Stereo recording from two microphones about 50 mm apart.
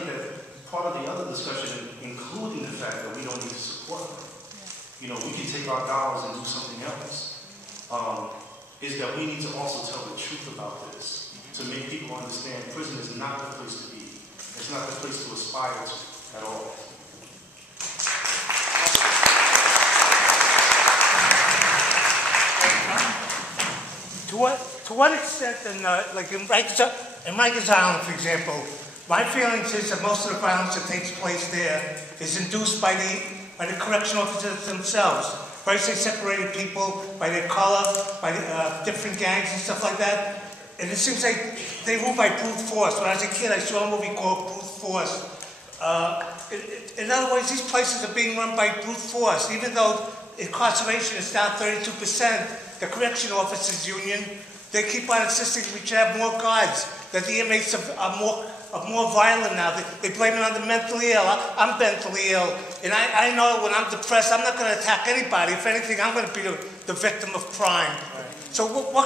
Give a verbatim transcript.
that part of the other discussion, including the fact that we don't need to support them, you know, we can take our dollars and do something else, um, is that we need to also tell the truth about this, to make people understand prison is not the place to be. It's not the place to aspire to at all. To what, to what extent, and uh, like in Rikers, in Rikers Island, for example, my feelings is that most of the violence that takes place there is induced by the, by the correction officers themselves. First they separated people by their color, by the, uh, different gangs and stuff like that. And it seems like they move by brute force. When I was a kid, I saw a movie called Brute Force. Uh, in, in other words, these places are being run by brute force. Even though incarceration is down thirty-two percent, the correction officers union, they keep on insisting we should have more guards, that the inmates are, are, more, are more violent now. They, they blame it on the mentally ill. I, I'm mentally ill. And I, I know when I'm depressed, I'm not going to attack anybody. If anything, I'm going to be the, the victim of crime. Right. So what, what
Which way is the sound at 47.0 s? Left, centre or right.
Centre.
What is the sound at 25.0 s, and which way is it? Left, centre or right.
A man's voice, left.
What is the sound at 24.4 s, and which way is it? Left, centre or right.
Speech, left.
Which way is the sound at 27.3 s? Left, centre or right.
Left.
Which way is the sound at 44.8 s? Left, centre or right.
Centre.